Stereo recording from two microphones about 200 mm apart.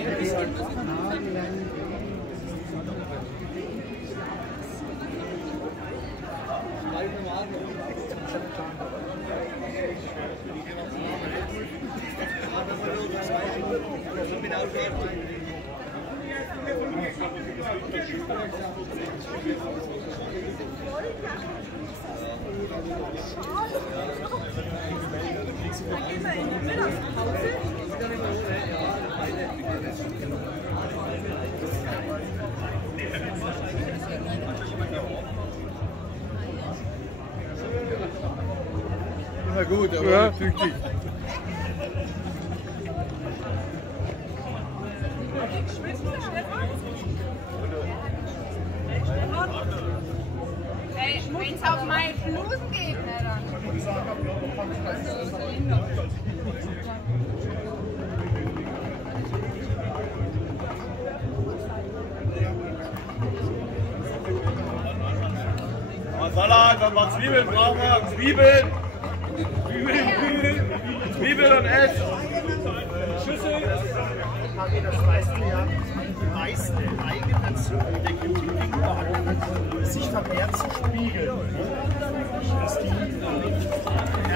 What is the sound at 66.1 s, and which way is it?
A man's voice, 40° left (ahead or behind).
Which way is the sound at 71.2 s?
60° left (ahead or behind).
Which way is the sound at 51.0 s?
Centre (ahead or behind).